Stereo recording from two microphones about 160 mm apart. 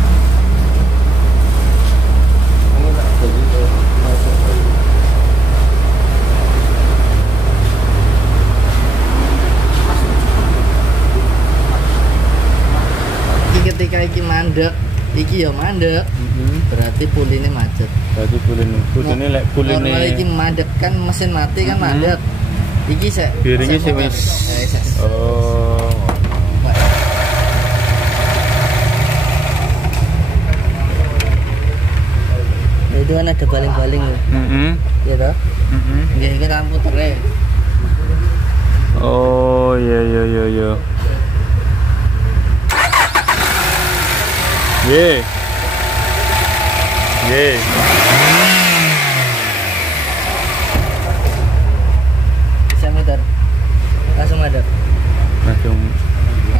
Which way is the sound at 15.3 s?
60° right (ahead or behind).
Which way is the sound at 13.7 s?
55° right (ahead or behind).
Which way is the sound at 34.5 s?
15° right (ahead or behind).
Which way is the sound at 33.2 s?
60° right (ahead or behind).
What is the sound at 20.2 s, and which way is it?
Speech, 60° right (ahead or behind).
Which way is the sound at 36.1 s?
55° right (ahead or behind).